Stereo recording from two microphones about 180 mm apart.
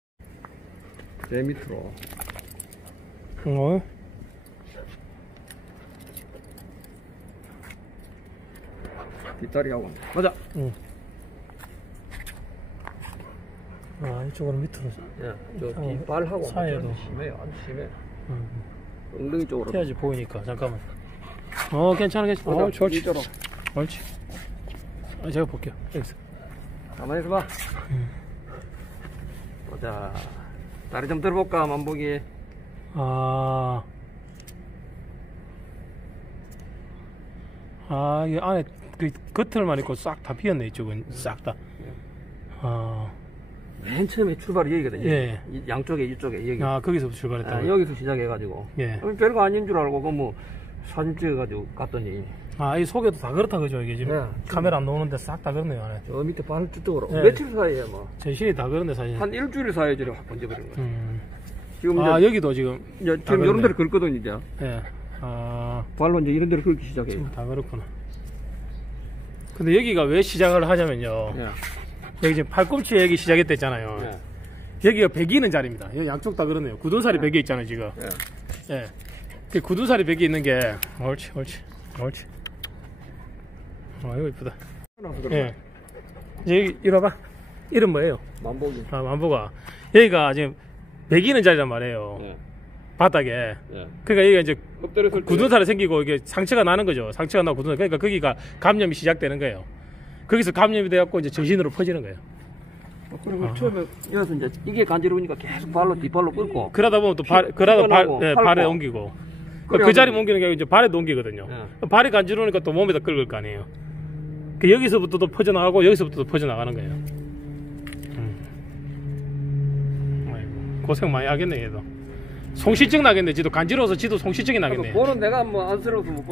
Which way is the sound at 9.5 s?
45° left (ahead or behind).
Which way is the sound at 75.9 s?
20° right (ahead or behind).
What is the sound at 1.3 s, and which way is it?
Speech, 60° left (ahead or behind).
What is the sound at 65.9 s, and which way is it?
A man's voice, 35° left (ahead or behind).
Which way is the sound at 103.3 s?
Centre (ahead or behind).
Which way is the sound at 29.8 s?
15° left (ahead or behind).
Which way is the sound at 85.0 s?
10° left (ahead or behind).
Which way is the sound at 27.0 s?
10° left (ahead or behind).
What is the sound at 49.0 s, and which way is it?
A man's voice, 15° right (ahead or behind).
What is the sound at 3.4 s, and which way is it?
Speech, 5° left (ahead or behind).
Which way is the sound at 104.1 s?
25° right (ahead or behind).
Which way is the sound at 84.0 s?
Centre (ahead or behind).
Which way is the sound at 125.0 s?
25° right (ahead or behind).